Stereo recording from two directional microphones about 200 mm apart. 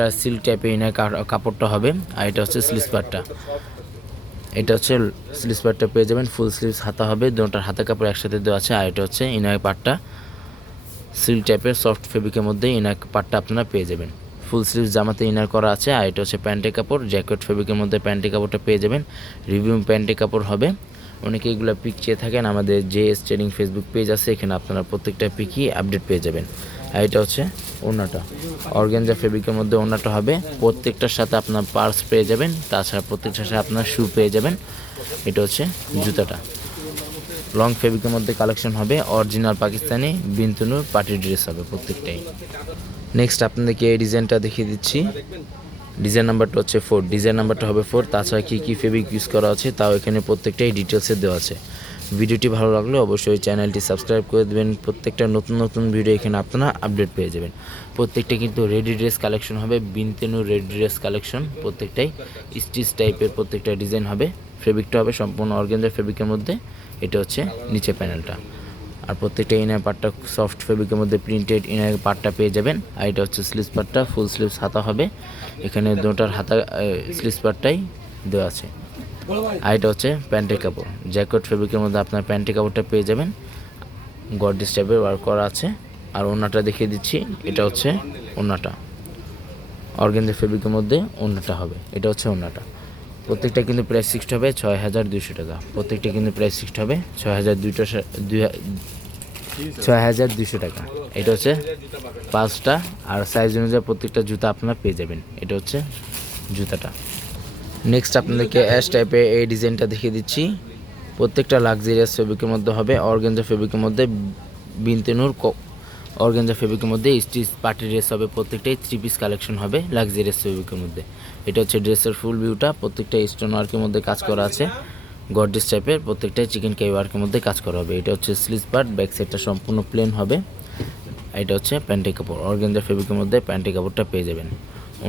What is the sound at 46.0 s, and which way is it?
Speech, 5° left (ahead or behind).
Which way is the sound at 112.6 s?
Centre (ahead or behind).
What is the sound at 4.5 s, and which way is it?
Speech, 5° left (ahead or behind).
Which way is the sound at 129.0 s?
15° left (ahead or behind).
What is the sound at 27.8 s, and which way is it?
Speech, 20° left (ahead or behind).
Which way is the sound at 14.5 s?
10° left (ahead or behind).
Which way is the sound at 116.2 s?
15° left (ahead or behind).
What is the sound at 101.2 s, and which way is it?
Speech, centre (ahead or behind).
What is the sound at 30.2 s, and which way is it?
Speech, 15° left (ahead or behind).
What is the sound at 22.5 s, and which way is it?
Speech, 10° left (ahead or behind).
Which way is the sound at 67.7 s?
5° left (ahead or behind).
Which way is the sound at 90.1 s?
15° left (ahead or behind).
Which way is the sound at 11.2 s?
Centre (ahead or behind).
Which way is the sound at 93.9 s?
Centre (ahead or behind).